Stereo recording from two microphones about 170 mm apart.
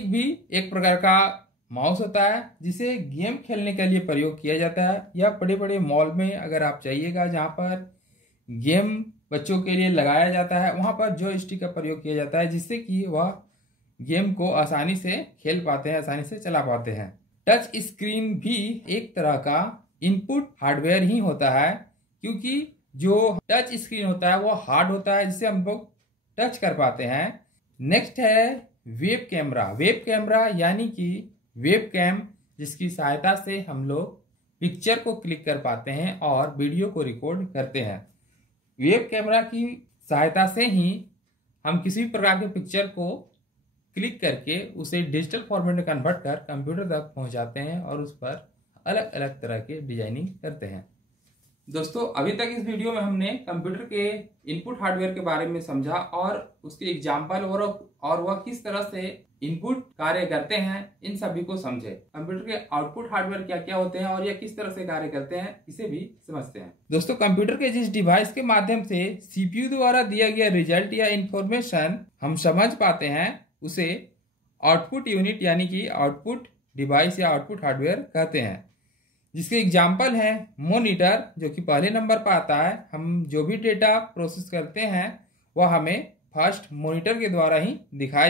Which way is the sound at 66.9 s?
50° left (ahead or behind).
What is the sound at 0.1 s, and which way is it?
Speech, 50° left (ahead or behind).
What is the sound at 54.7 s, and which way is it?
Speech, centre (ahead or behind).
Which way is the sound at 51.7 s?
Centre (ahead or behind).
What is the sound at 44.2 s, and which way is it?
Speech, 55° left (ahead or behind).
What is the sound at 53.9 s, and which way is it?
Speech, 10° left (ahead or behind).